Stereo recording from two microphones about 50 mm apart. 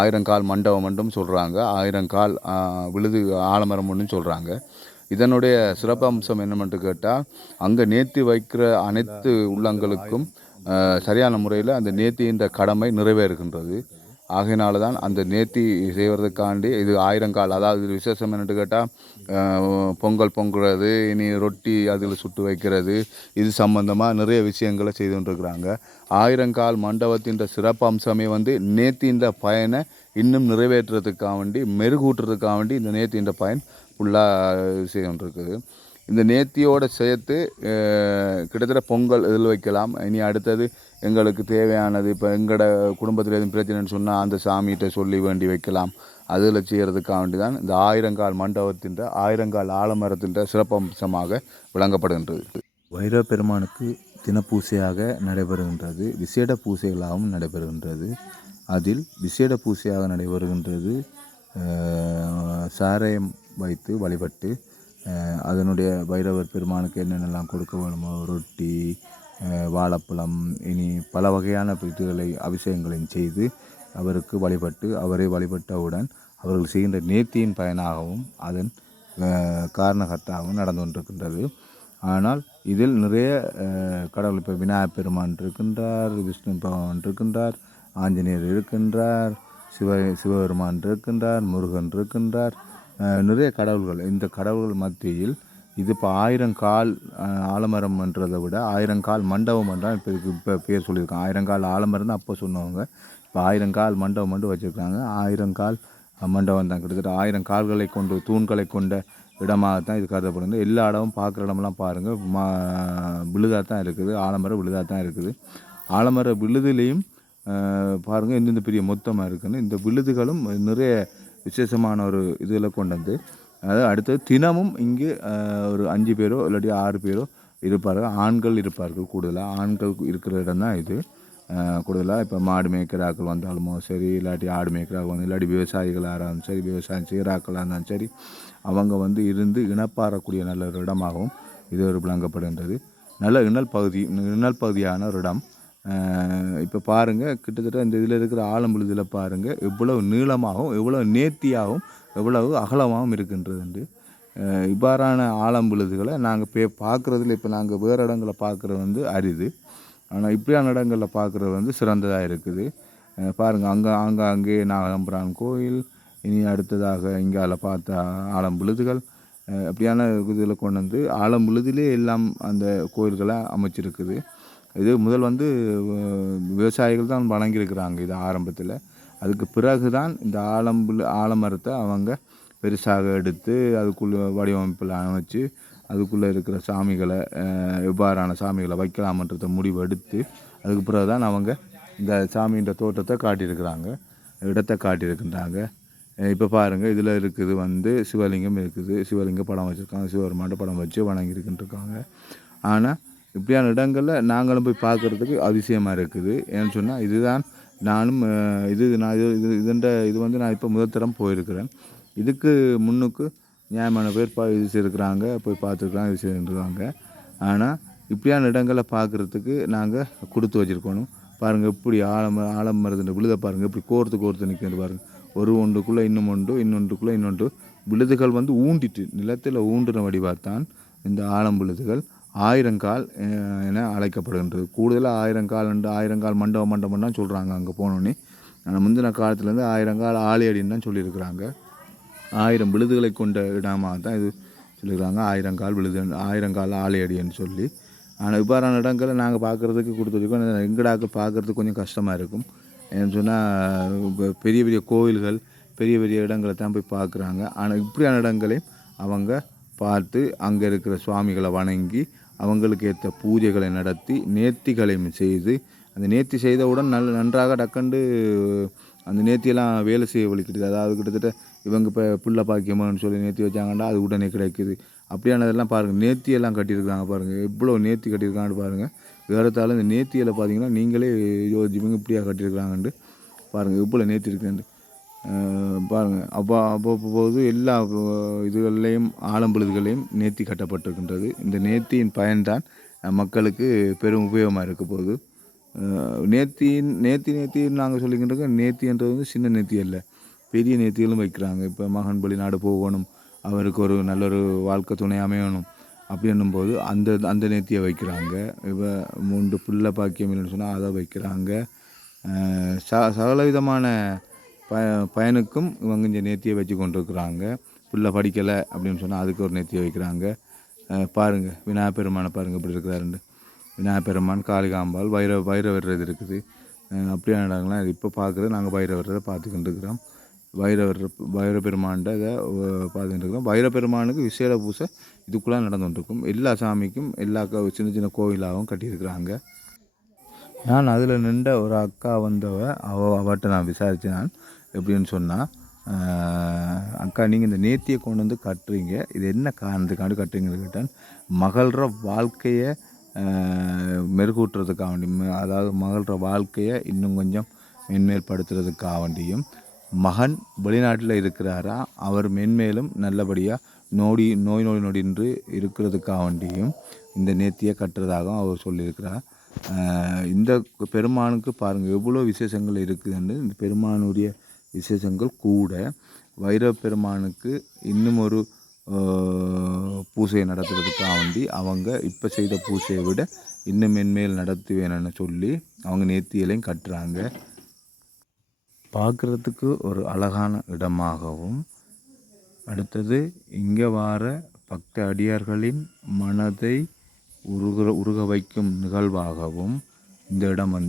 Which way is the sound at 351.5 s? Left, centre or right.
Left.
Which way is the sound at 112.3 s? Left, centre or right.
Left.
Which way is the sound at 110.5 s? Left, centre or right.
Left.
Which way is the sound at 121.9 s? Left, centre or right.
Centre.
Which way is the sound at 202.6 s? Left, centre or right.
Centre.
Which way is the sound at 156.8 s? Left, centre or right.
Left.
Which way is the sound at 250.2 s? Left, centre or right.
Left.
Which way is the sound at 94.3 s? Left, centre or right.
Left.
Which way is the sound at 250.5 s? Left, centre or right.
Centre.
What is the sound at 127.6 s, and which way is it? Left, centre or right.
Speech, left.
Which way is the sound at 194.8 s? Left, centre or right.
Centre.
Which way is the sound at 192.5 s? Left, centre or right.
Centre.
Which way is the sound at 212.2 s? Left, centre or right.
Left.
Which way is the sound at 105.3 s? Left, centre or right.
Left.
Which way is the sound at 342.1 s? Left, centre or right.
Left.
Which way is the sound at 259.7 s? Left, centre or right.
Centre.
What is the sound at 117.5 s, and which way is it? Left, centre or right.
Speech, left.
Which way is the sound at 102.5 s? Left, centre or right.
Left.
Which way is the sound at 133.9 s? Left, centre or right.
Left.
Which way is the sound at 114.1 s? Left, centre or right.
Left.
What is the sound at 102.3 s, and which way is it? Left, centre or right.
Speech, left.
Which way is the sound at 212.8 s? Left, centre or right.
Centre.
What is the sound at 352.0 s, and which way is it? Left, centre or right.
Speech, centre.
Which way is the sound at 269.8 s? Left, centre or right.
Centre.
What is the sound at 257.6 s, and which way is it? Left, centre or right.
Speech, centre.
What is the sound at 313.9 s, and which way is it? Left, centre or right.
Speech, centre.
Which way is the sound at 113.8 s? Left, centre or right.
Centre.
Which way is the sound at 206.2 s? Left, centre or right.
Centre.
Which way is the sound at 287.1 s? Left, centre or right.
Centre.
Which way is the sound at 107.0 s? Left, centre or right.
Left.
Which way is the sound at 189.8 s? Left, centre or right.
Left.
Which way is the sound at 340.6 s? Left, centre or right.
Left.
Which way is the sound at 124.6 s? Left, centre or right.
Centre.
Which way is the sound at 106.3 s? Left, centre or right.
Centre.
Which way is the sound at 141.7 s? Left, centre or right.
Left.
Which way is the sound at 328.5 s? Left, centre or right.
Centre.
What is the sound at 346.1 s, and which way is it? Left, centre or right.
Mantra, centre.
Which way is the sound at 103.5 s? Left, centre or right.
Left.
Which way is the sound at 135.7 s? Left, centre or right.
Left.